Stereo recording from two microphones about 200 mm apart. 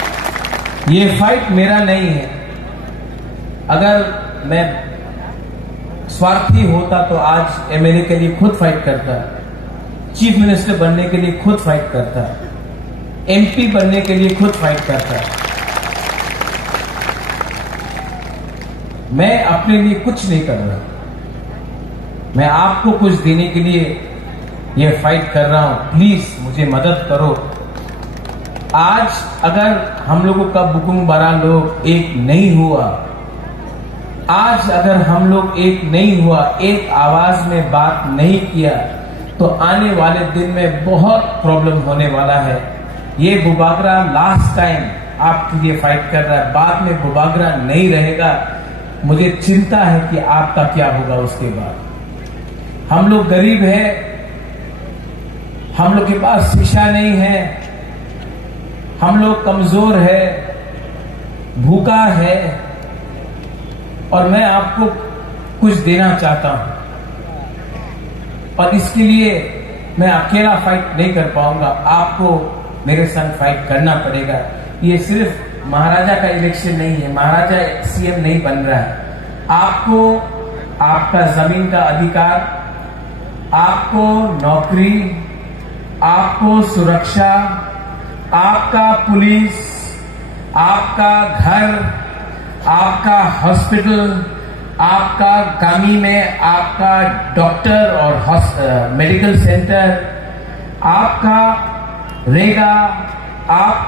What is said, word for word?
ये फाइट मेरा नहीं है। अगर मैं स्वार्थी होता तो आज एमएलए के लिए खुद फाइट करता, चीफ मिनिस्टर बनने के लिए खुद फाइट करता, एमपी बनने के लिए खुद फाइट करता। मैं अपने लिए कुछ नहीं कर रहा, मैं आपको कुछ देने के लिए ये फाइट कर रहा हूं। प्लीज मुझे मदद करो। आज अगर हम लोगों का बुकुंग बारा लोग एक नहीं हुआ, आज अगर हम लोग एक नहीं हुआ, एक आवाज में बात नहीं किया, तो आने वाले दिन में बहुत प्रॉब्लम होने वाला है। ये बुबागरा लास्ट टाइम आपके लिए फाइट कर रहा है, बाद में बुबागरा नहीं रहेगा। मुझे चिंता है कि आपका क्या होगा उसके बाद। हम लोग गरीब हैं, हम लोग के पास शिक्षा नहीं है, हम लोग कमजोर है, भूखा है, और मैं आपको कुछ देना चाहता हूं। और इसके लिए मैं अकेला फाइट नहीं कर पाऊंगा, आपको मेरे संग फाइट करना पड़ेगा। ये सिर्फ महाराजा का इलेक्शन नहीं है, महाराजा सीएम नहीं बन रहा है। आपको आपका जमीन का अधिकार, आपको नौकरी, आपको सुरक्षा, आपका पुलिस, आपका घर, आपका हॉस्पिटल, आपका गामी में आपका डॉक्टर और मेडिकल सेंटर, आपका रेगा, आप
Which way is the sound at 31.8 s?
30° right (ahead or behind).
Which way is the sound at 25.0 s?
30° right (ahead or behind).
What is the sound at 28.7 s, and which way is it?
A man's voice, 25° right (ahead or behind).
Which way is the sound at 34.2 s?
30° right (ahead or behind).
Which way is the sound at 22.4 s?
30° right (ahead or behind).